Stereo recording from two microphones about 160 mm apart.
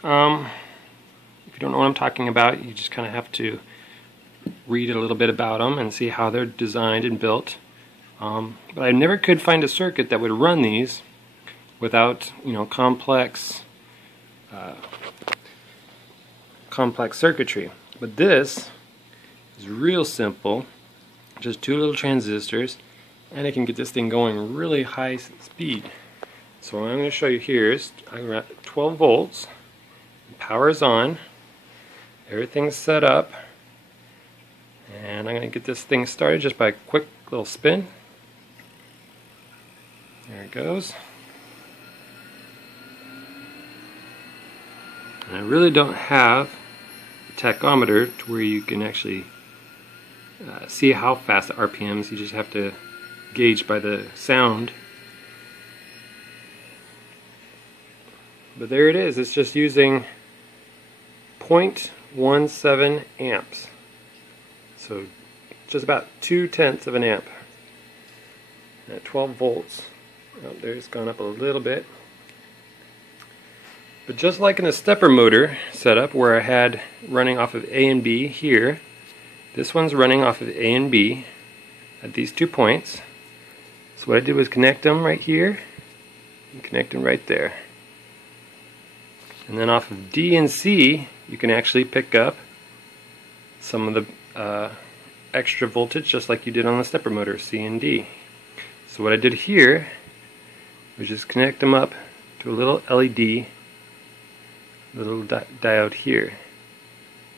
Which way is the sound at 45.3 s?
10° right (ahead or behind).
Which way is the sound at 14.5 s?
Centre (ahead or behind).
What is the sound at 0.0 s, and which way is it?
Speech, 5° right (ahead or behind).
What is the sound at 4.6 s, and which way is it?
Speech, 5° right (ahead or behind).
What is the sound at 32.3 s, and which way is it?
Speech, 10° right (ahead or behind).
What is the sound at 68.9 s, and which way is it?
Speech, 15° right (ahead or behind).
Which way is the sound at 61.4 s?
15° right (ahead or behind).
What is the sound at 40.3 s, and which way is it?
Speech, 5° right (ahead or behind).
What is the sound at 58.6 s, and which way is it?
Speech, 10° right (ahead or behind).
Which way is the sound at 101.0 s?
15° right (ahead or behind).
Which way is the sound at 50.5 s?
10° right (ahead or behind).